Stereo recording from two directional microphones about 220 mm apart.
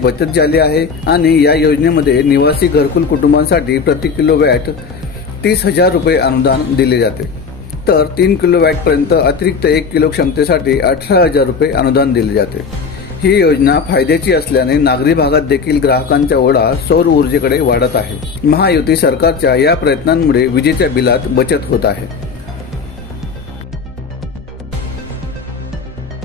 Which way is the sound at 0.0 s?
45° left (ahead or behind).